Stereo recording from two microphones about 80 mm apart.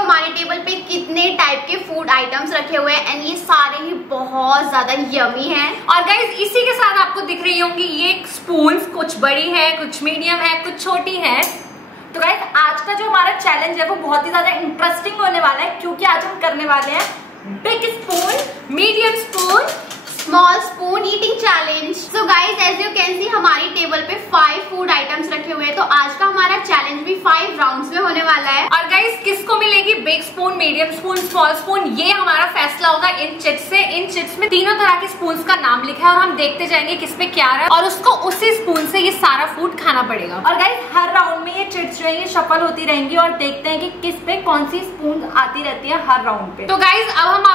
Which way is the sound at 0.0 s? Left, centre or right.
Centre.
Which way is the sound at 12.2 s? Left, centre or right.
Left.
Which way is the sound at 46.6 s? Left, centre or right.
Centre.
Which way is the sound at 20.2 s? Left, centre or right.
Centre.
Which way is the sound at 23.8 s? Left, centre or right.
Centre.